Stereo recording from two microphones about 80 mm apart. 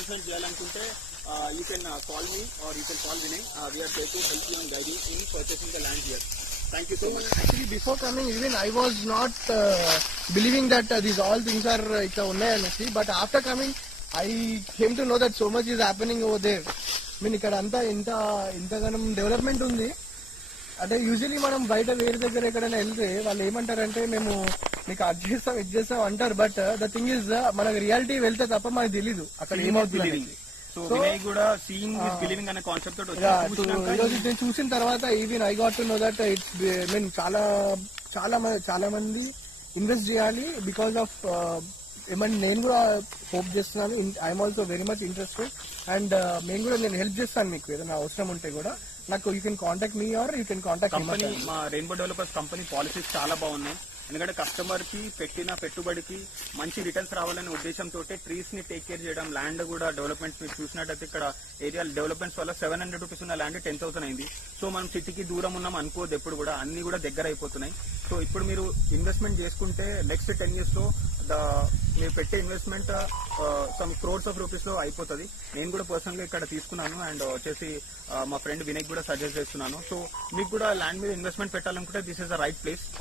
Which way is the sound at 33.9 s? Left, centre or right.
Left.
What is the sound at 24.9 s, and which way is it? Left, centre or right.
Speech, centre.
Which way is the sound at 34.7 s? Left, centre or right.
Centre.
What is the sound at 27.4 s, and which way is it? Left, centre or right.
Speech, centre.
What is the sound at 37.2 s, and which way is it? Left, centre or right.
Speech, left.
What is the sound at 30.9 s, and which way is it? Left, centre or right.
Speech, centre.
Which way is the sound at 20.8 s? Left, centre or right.
Left.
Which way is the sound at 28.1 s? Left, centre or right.
Centre.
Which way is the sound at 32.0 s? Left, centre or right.
Centre.